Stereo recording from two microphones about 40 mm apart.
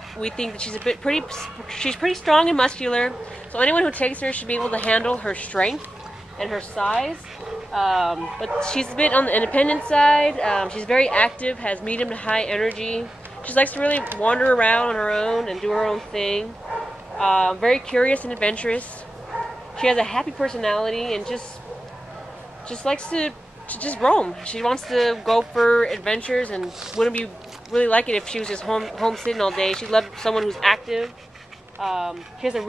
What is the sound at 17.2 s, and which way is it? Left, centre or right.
Speech, centre.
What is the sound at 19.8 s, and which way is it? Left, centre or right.
Speech, centre.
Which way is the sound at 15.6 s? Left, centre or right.
Centre.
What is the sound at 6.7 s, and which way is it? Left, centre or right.
Speech, left.